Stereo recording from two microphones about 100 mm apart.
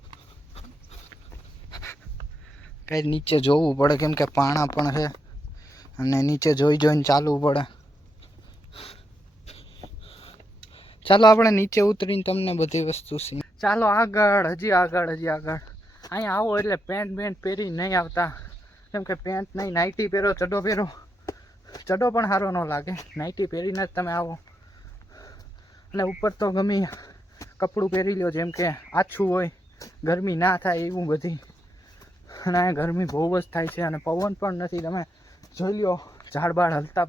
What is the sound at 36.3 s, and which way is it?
Speech, 25° left (ahead or behind).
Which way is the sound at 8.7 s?
70° left (ahead or behind).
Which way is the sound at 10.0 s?
70° left (ahead or behind).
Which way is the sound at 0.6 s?
90° left.